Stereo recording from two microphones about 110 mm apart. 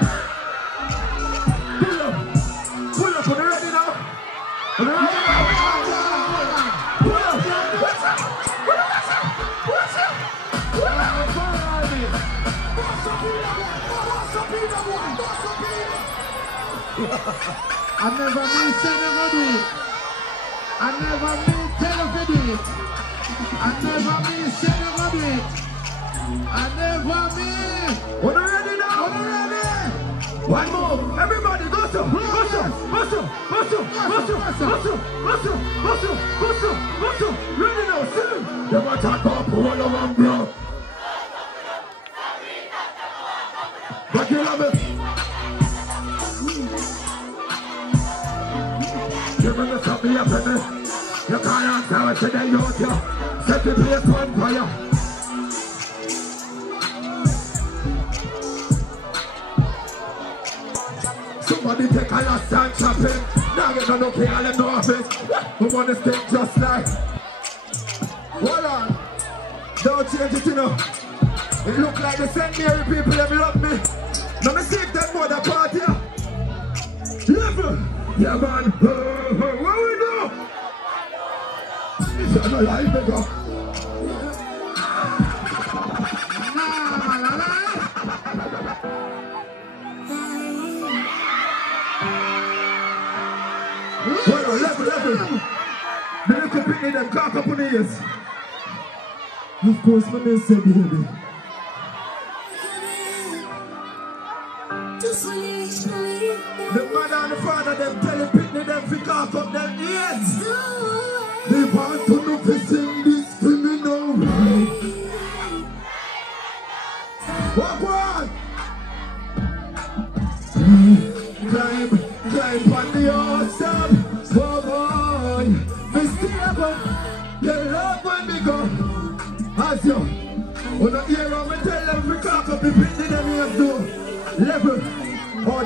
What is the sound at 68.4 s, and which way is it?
Music, 45° left (ahead or behind).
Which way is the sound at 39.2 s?
45° left (ahead or behind).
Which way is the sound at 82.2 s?
40° left (ahead or behind).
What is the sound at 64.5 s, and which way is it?
Music, 45° left (ahead or behind).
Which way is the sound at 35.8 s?
40° left (ahead or behind).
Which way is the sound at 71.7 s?
45° left (ahead or behind).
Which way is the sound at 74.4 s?
30° left (ahead or behind).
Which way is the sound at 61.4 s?
35° left (ahead or behind).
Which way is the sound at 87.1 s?
35° left (ahead or behind).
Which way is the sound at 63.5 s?
45° left (ahead or behind).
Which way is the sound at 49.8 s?
35° left (ahead or behind).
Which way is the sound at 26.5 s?
45° left (ahead or behind).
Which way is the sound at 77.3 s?
35° left (ahead or behind).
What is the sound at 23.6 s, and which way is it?
Speech, 40° left (ahead or behind).